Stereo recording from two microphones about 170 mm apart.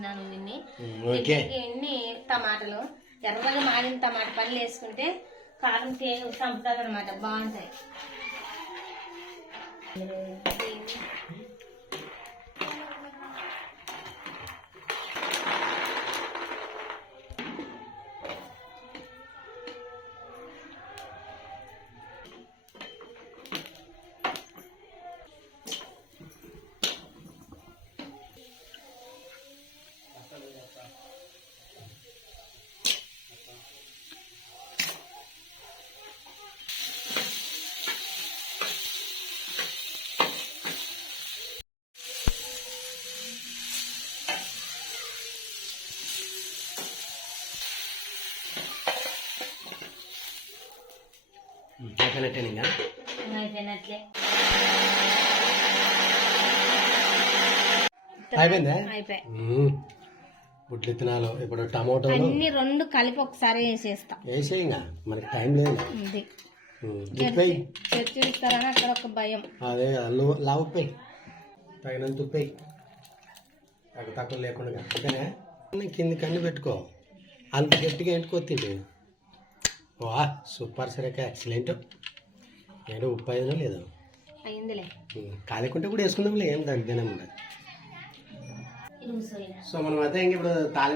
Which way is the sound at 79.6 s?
5° left (ahead or behind).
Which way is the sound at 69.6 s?
20° left (ahead or behind).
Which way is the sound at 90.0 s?
Centre (ahead or behind).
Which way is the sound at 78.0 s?
10° left (ahead or behind).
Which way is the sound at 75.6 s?
10° left (ahead or behind).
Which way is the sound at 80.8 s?
5° left (ahead or behind).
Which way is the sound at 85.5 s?
10° left (ahead or behind).